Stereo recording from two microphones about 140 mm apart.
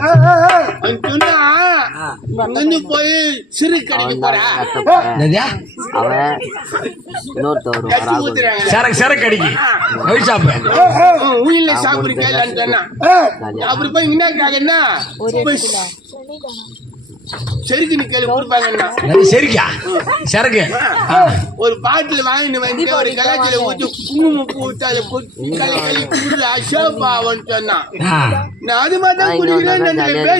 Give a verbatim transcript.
போய் சிறு கடைக்கு போறா அவன் சரக்கு சரக்கு அடிக்கி உயிரில சாப்பிடுக்கலான்னு சொன்னா அப்படி போய் என்ன செருக்கு நிக்கல கொடுப்பாங்கன்னா செருக்கா சரக்கு ஒரு பாட்டில் வாங்கிட்டு வந்து ஒரு கலாச்சில ஊற்றி குங்குமம் பூத்து அதை கலி கலி குடிச்சு அசோபாவன்னு சொன்னான் நான் அது மாதிரி தான் குடிக்கிறேன்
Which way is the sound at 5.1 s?
Centre (ahead or behind).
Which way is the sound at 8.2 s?
30° right (ahead or behind).